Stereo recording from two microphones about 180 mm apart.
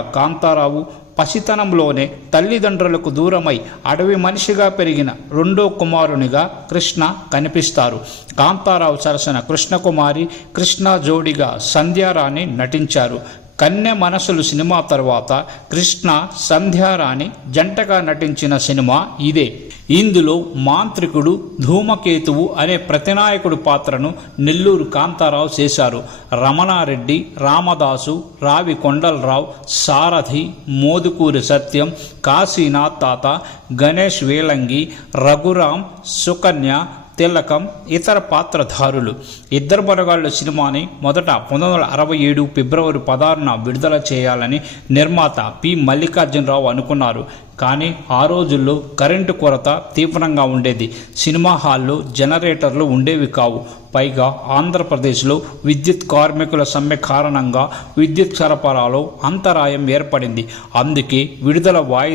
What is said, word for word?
కాంతారావు పసితనంలోనే తల్లిదండ్రులకు దూరమై అడవి మనిషిగా పెరిగిన రెండో కుమారునిగా కృష్ణ కనిపిస్తారు. కాంతారావు సరసన కృష్ణకుమారి, కృష్ణ జోడిగా సంధ్యారాణి నటించారు. కన్నె మనసులు సినిమా తర్వాత కృష్ణ సంధ్యారాణి జంటగా నటించిన సినిమా ఇదే. ఇందులో మాంత్రికుడు ధూమకేతువు అనే ప్రతినాయకుడు పాత్రను నెల్లూరు కాంతారావు చేశారు. రమణారెడ్డి, రామదాసు, రావి కొండలరావు, సారథి, మోదుకూరి సత్యం, కాశీనాథ్ తాత, గణేష్ వేలంగి, రఘురాం, సుకన్య, తిలకం ఇతర పాత్రధారులు. ఇద్దరు పొరగాళ్ళు సినిమాని మొదట పంతొమ్మిది వందల అరవై ఏడు ఫిబ్రవరి పదహారున విడుదల చేయాలని నిర్మాత పి మల్లికార్జునరావు అనుకున్నారు. కానీ ఆ రోజుల్లో కరెంటు కొరత తీవ్రంగా ఉండేది. సినిమా హాల్లో జనరేటర్లు ఉండేవి కావు. పైగా ఆంధ్రప్రదేశ్లో విద్యుత్ కార్మికుల సమ్మె కారణంగా విద్యుత్ సరఫరాలో అంతరాయం ఏర్పడింది. అందుకే విడుదల వాయి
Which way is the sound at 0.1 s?
35° left (ahead or behind).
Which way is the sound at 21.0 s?
40° left (ahead or behind).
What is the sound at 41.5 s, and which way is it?
A man's voice, 40° left (ahead or behind).